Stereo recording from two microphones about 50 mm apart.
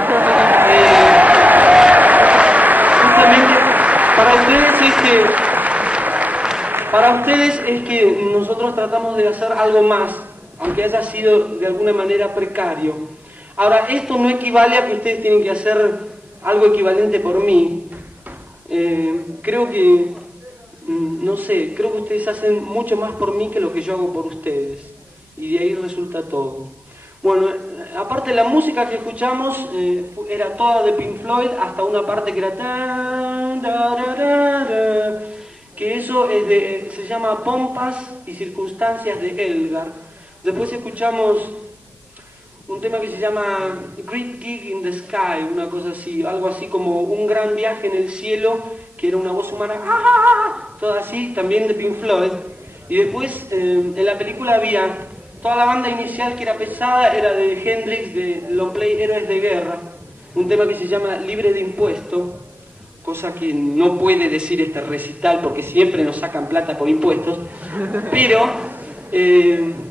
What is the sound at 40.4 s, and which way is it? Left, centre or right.
Speech, right.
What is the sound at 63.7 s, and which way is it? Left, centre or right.
A man's voice, centre.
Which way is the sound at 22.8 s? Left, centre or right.
Right.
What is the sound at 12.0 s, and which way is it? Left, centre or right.
A woman's voice, centre.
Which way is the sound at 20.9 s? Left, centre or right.
Right.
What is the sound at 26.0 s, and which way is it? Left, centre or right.
A man's voice, right.